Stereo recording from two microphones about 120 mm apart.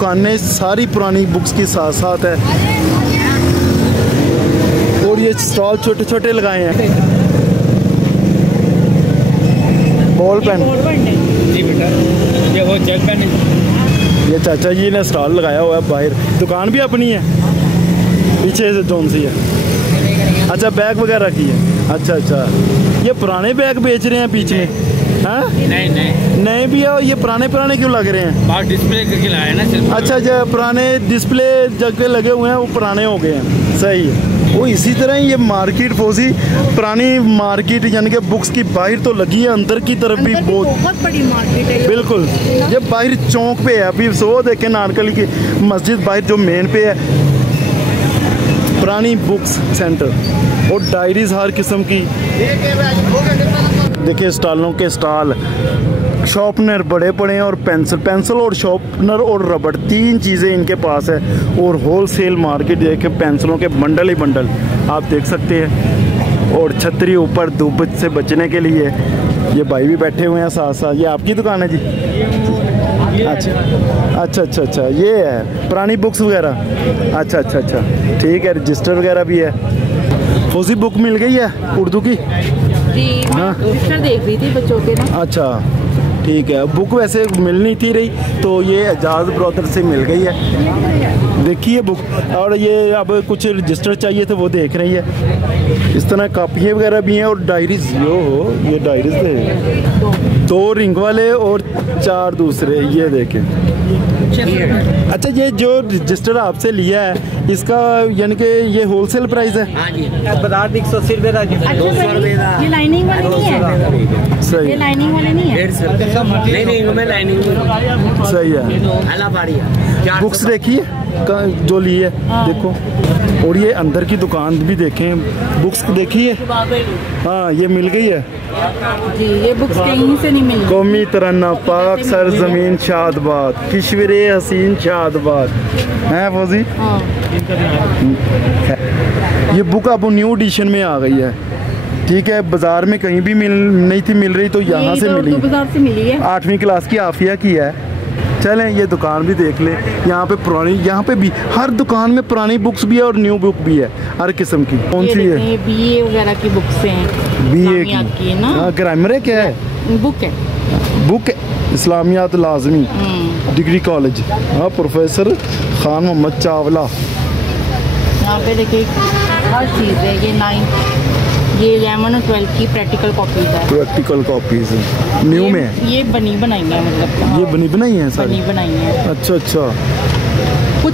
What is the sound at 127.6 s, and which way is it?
Speech, 75° right (ahead or behind).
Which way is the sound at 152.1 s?
45° right (ahead or behind).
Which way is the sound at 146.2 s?
20° right (ahead or behind).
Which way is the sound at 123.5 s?
40° right (ahead or behind).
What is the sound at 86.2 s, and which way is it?
Speech, 45° right (ahead or behind).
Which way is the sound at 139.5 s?
35° right (ahead or behind).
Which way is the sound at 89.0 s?
20° right (ahead or behind).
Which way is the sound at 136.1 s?
25° right (ahead or behind).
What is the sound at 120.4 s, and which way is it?
Speech, 40° right (ahead or behind).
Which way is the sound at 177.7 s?
40° right (ahead or behind).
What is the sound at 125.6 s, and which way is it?
Speech, 70° right (ahead or behind).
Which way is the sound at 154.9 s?
20° right (ahead or behind).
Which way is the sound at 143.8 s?
35° right (ahead or behind).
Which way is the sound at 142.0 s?
35° right (ahead or behind).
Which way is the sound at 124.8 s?
55° right (ahead or behind).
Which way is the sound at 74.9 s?
35° right (ahead or behind).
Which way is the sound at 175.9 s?
55° left (ahead or behind).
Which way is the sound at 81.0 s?
35° right (ahead or behind).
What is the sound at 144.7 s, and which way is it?
Speech, 15° right (ahead or behind).